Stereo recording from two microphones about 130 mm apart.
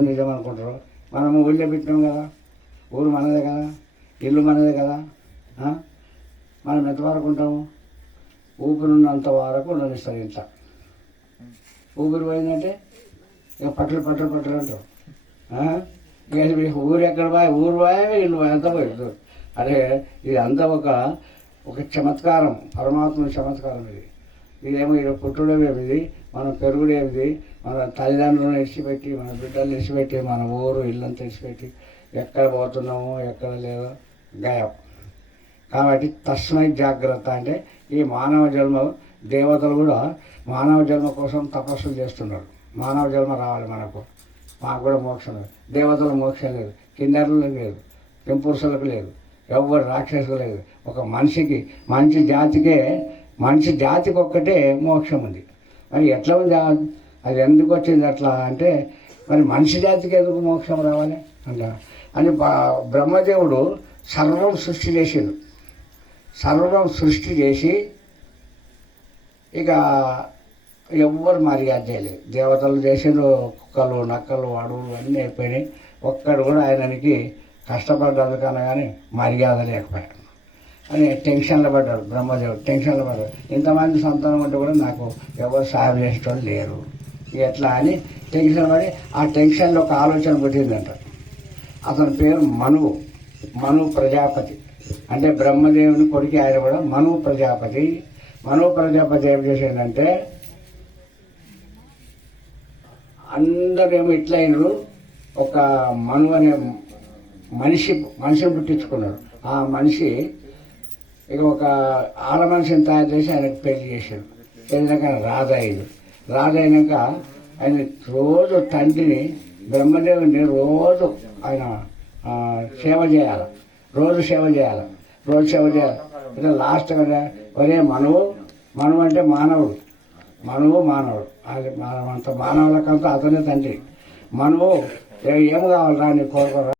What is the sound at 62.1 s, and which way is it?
Speech, 45° left (ahead or behind).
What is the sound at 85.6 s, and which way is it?
A man's voice, 50° left (ahead or behind).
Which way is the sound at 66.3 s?
40° left (ahead or behind).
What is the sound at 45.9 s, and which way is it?
Speech, 45° left (ahead or behind).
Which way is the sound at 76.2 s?
50° left (ahead or behind).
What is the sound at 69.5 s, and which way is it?
A man's voice, 45° left (ahead or behind).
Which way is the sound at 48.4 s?
55° left (ahead or behind).